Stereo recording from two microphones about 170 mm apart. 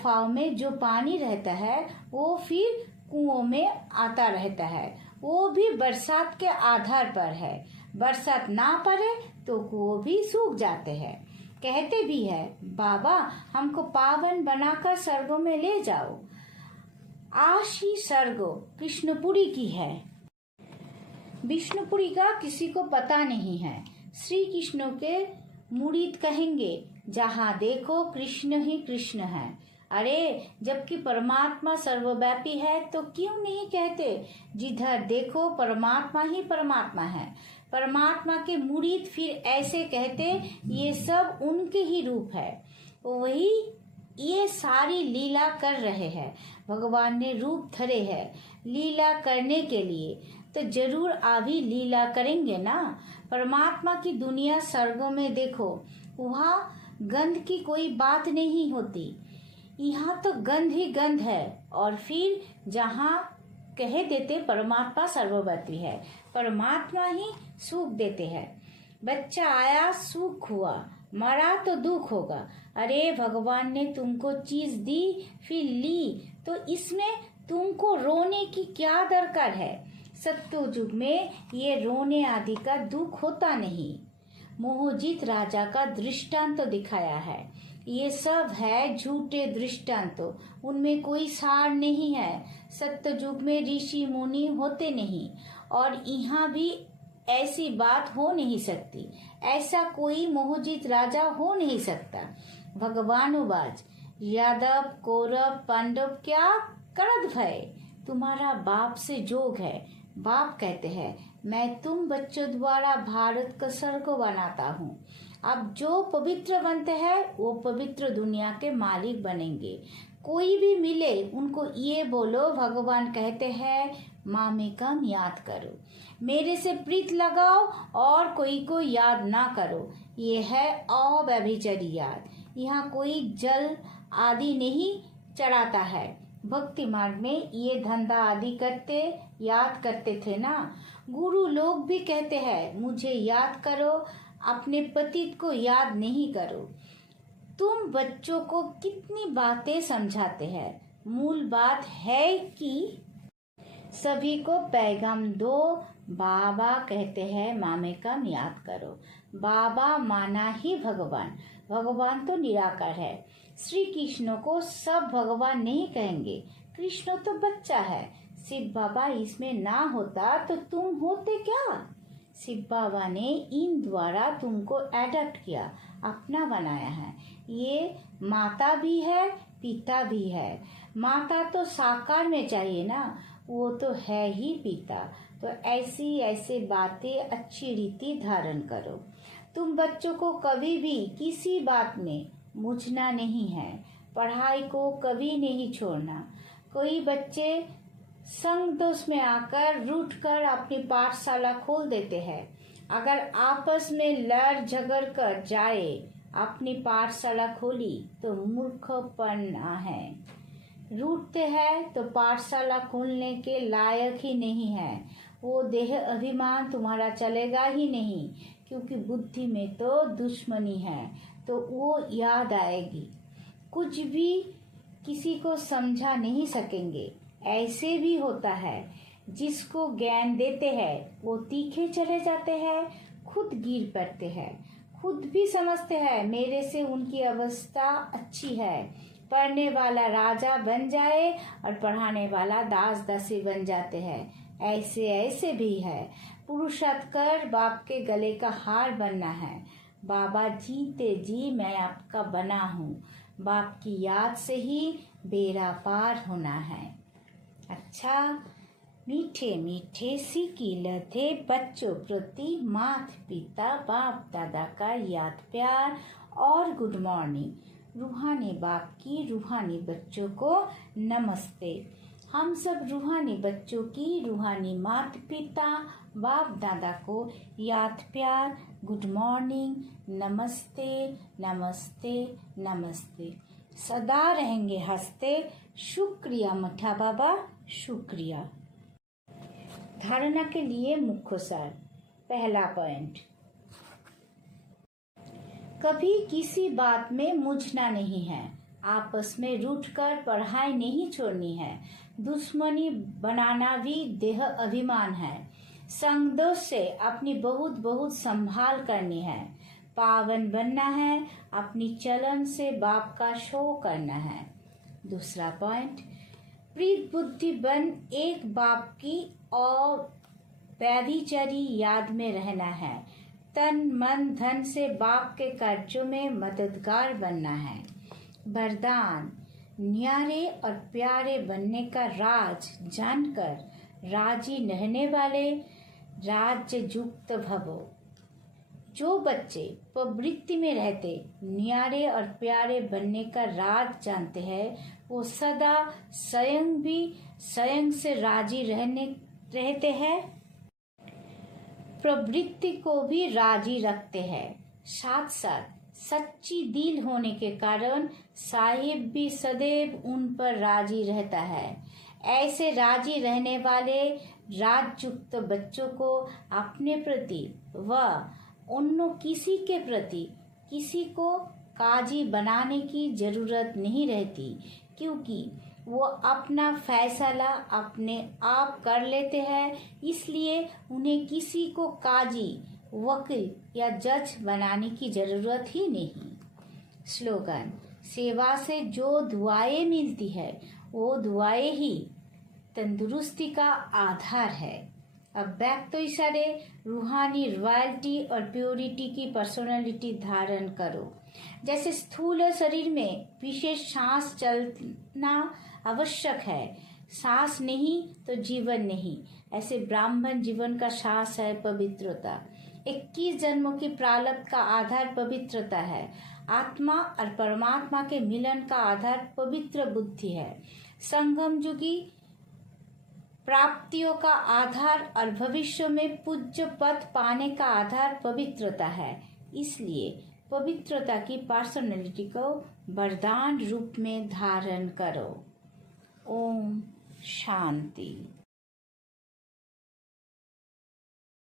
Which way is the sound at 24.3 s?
30° right (ahead or behind).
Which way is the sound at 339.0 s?
30° right (ahead or behind).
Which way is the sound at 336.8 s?
30° right (ahead or behind).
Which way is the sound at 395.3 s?
30° right (ahead or behind).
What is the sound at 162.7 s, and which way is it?
A woman's voice, 35° right (ahead or behind).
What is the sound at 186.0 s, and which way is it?
A woman's voice, 30° right (ahead or behind).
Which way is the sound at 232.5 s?
40° right (ahead or behind).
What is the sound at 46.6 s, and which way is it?
A woman's voice, 30° right (ahead or behind).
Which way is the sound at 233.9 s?
40° right (ahead or behind).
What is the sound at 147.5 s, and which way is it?
A woman's voice, 30° right (ahead or behind).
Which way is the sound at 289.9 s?
45° right (ahead or behind).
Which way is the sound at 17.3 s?
30° right (ahead or behind).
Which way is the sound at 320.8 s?
30° right (ahead or behind).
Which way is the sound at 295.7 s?
35° right (ahead or behind).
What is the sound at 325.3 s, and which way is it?
A woman's voice, 35° right (ahead or behind).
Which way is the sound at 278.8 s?
30° right (ahead or behind).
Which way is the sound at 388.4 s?
30° right (ahead or behind).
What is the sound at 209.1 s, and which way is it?
A woman's voice, 35° right (ahead or behind).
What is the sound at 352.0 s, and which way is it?
A woman's voice, 30° right (ahead or behind).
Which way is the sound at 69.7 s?
30° right (ahead or behind).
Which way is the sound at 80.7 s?
35° right (ahead or behind).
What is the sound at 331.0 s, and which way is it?
A woman's voice, 30° right (ahead or behind).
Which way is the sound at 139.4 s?
30° right (ahead or behind).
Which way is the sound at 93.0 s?
30° right (ahead or behind).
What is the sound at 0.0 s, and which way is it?
A woman's voice, 30° right (ahead or behind).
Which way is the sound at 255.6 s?
35° right (ahead or behind).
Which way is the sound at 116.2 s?
30° right (ahead or behind).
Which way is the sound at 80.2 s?
55° right (ahead or behind).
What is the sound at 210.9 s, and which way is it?
A woman's voice, 30° right (ahead or behind).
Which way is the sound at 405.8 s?
30° right (ahead or behind).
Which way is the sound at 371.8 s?
30° right (ahead or behind).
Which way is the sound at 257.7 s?
40° right (ahead or behind).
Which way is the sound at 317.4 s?
30° right (ahead or behind).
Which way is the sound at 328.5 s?
55° right (ahead or behind).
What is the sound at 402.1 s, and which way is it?
A woman's voice, 30° right (ahead or behind).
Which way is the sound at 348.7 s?
30° right (ahead or behind).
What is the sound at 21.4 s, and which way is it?
A woman's voice, 60° right (ahead or behind).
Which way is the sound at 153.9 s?
35° right (ahead or behind).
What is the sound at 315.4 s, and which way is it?
Speech, 45° right (ahead or behind).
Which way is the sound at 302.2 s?
35° right (ahead or behind).